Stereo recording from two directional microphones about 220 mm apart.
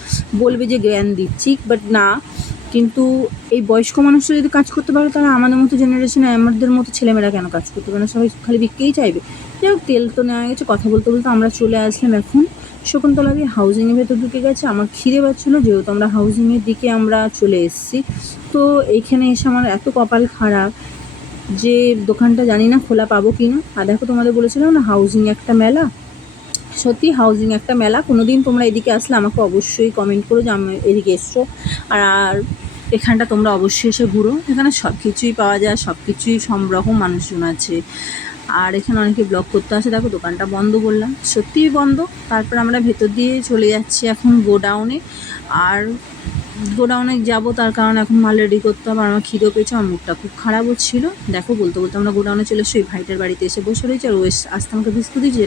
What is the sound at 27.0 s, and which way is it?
A woman's voice, 10° left (ahead or behind).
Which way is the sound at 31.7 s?
10° left (ahead or behind).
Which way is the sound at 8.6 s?
10° left (ahead or behind).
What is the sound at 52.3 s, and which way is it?
Speech, 10° left (ahead or behind).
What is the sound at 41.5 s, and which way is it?
Speech, 10° left (ahead or behind).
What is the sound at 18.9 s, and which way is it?
A woman's voice, 10° left (ahead or behind).